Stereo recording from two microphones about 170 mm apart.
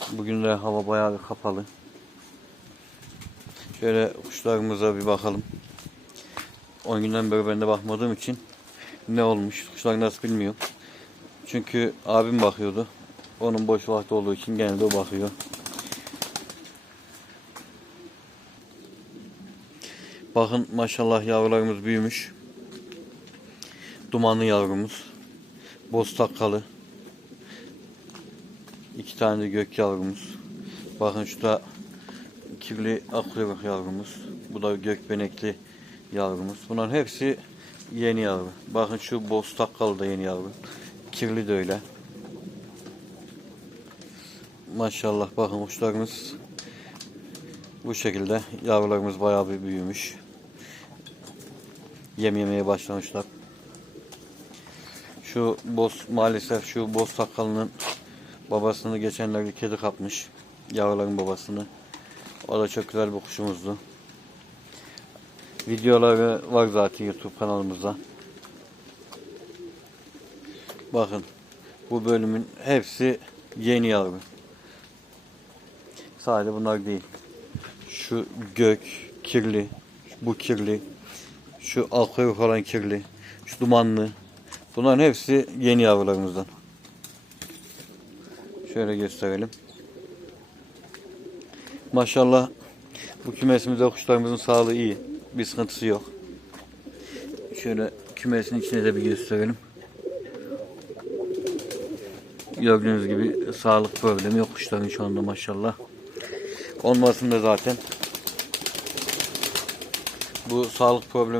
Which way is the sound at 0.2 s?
5° right (ahead or behind).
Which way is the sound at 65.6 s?
10° right (ahead or behind).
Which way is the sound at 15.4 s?
15° right (ahead or behind).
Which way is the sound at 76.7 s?
10° right (ahead or behind).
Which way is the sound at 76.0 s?
10° right (ahead or behind).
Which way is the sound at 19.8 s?
Centre (ahead or behind).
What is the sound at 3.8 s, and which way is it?
Speech, centre (ahead or behind).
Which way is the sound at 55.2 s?
Centre (ahead or behind).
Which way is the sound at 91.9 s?
5° right (ahead or behind).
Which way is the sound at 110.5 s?
Centre (ahead or behind).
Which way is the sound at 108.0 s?
55° right (ahead or behind).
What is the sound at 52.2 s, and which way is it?
Speech, centre (ahead or behind).